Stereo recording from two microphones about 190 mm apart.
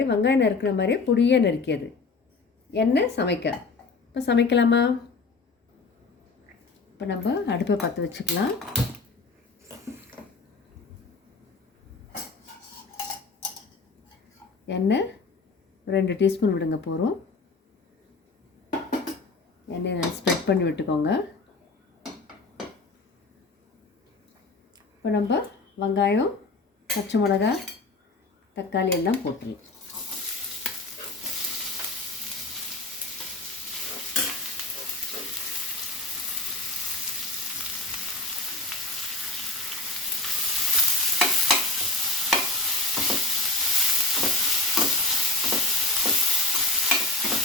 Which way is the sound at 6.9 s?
65° left (ahead or behind).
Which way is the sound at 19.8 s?
65° left (ahead or behind).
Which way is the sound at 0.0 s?
65° left (ahead or behind).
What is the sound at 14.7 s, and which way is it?
Speech, 65° left (ahead or behind).